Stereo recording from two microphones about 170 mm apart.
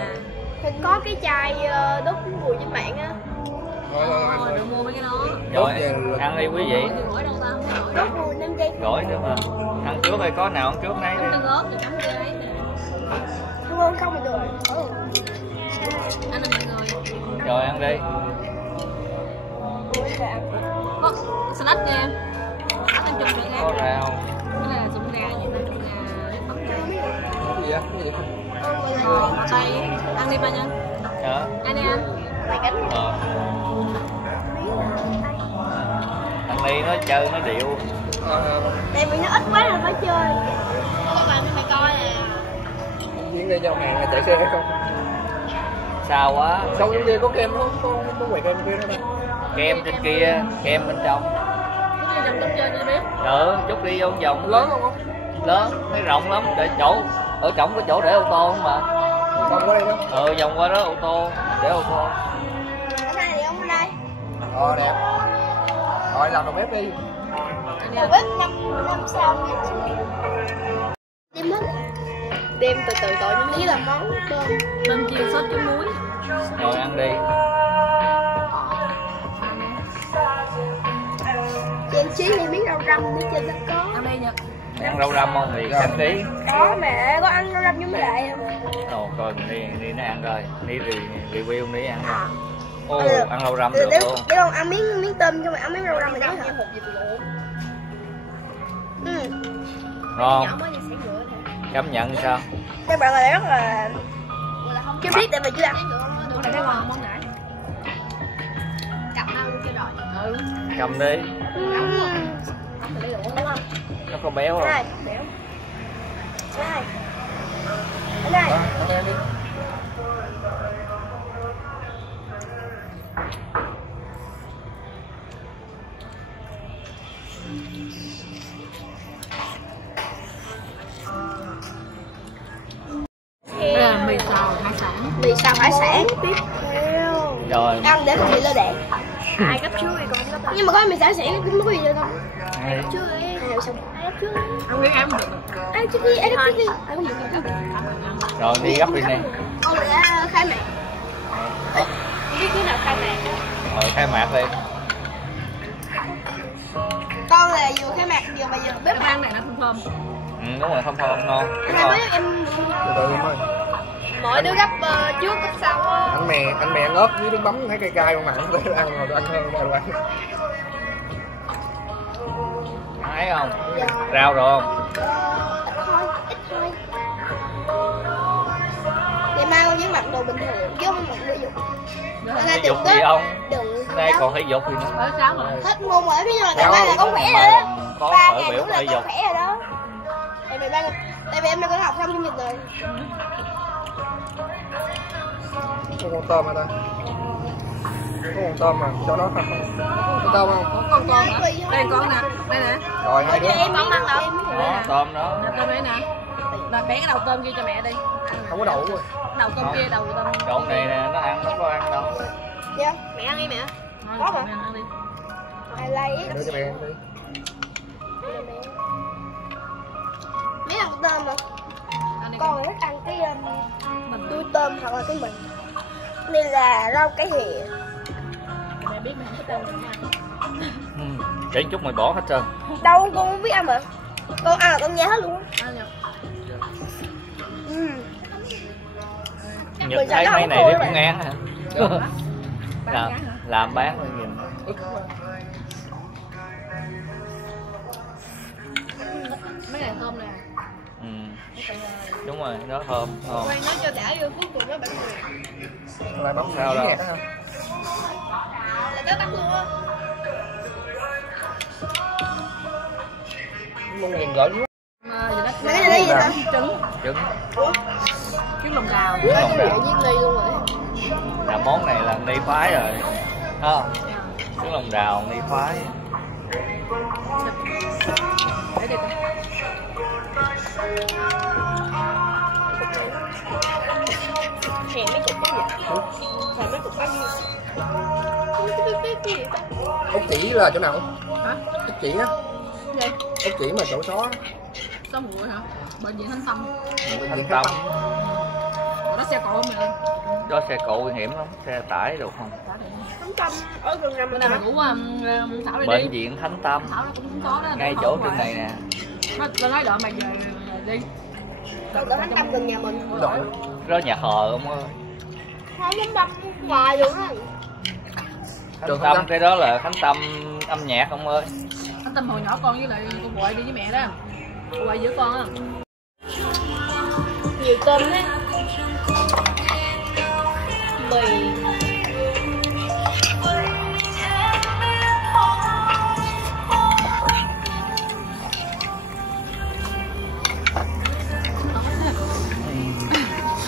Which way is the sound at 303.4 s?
15° right (ahead or behind).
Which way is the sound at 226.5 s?
20° left (ahead or behind).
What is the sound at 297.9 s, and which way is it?
Music, 30° right (ahead or behind).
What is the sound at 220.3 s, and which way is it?
Music, 5° right (ahead or behind).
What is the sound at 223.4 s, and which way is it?
Speech, 35° right (ahead or behind).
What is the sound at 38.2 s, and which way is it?
A woman's voice, 10° right (ahead or behind).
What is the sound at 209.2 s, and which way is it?
Speech, 10° right (ahead or behind).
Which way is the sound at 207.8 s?
20° right (ahead or behind).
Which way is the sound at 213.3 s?
10° left (ahead or behind).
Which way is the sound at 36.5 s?
5° left (ahead or behind).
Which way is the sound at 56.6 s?
10° right (ahead or behind).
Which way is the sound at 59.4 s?
10° right (ahead or behind).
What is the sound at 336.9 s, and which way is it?
Music, 25° right (ahead or behind).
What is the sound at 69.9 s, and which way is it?
Music, 10° right (ahead or behind).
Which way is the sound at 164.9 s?
10° right (ahead or behind).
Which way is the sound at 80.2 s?
15° right (ahead or behind).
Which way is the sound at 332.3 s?
35° right (ahead or behind).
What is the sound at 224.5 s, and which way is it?
A child's voice, 10° left (ahead or behind).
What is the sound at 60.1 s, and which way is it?
Speech, 5° right (ahead or behind).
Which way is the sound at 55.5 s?
5° left (ahead or behind).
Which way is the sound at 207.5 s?
10° right (ahead or behind).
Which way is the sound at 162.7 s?
10° right (ahead or behind).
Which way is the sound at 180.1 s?
15° right (ahead or behind).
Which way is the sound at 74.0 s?
15° right (ahead or behind).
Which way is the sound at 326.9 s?
35° right (ahead or behind).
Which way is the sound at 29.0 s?
25° left (ahead or behind).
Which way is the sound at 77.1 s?
10° right (ahead or behind).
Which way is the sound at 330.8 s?
30° right (ahead or behind).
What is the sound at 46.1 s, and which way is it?
A man's voice, 10° right (ahead or behind).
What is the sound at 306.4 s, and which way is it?
A woman's voice, 10° right (ahead or behind).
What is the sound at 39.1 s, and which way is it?
Speech, 10° left (ahead or behind).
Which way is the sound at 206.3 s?
10° right (ahead or behind).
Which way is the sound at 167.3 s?
40° left (ahead or behind).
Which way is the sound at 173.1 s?
5° right (ahead or behind).